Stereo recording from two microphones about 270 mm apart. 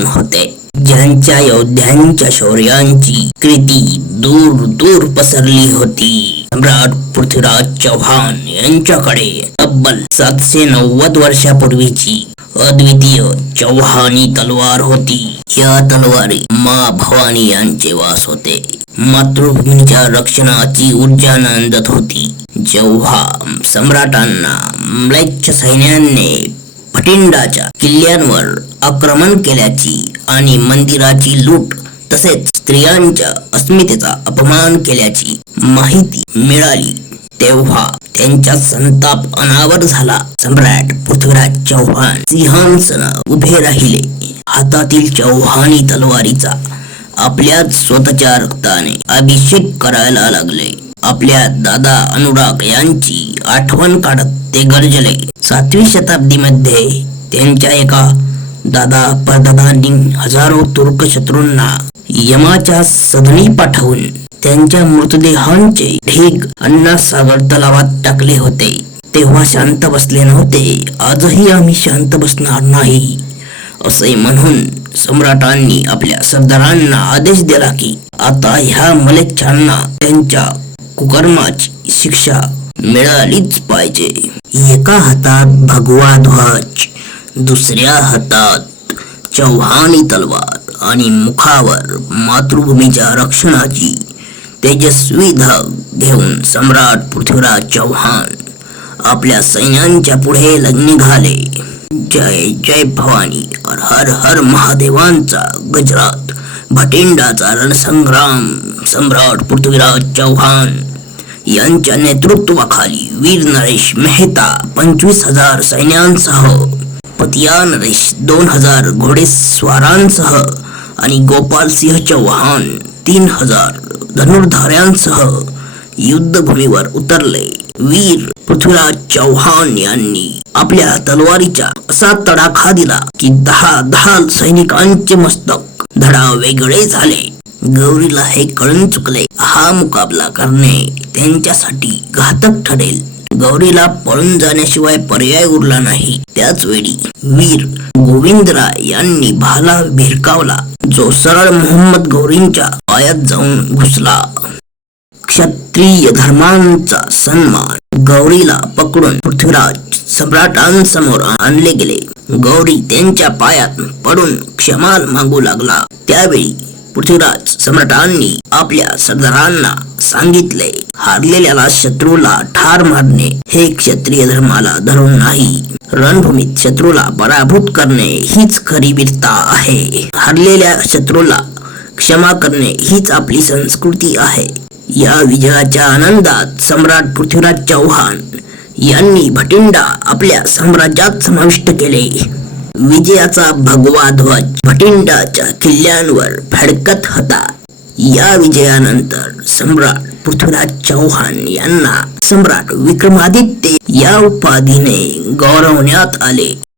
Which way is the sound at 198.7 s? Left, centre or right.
Left.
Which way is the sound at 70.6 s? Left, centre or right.
Left.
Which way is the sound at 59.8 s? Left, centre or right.
Left.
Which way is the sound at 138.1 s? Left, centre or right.
Left.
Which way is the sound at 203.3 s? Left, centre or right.
Left.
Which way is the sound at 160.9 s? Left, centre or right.
Left.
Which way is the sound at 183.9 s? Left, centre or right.
Left.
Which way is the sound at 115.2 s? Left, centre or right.
Left.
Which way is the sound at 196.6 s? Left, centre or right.
Left.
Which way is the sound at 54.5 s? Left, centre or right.
Left.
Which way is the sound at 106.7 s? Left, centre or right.
Left.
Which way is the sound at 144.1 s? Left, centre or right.
Left.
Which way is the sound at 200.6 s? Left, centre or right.
Left.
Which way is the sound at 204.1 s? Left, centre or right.
Left.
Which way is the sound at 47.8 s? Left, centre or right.
Left.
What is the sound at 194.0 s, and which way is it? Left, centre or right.
Speech, left.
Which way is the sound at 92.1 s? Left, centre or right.
Left.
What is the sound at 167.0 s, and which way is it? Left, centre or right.
Speech, left.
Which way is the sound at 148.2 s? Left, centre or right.
Left.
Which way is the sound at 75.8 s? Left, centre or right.
Left.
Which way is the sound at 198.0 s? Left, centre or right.
Left.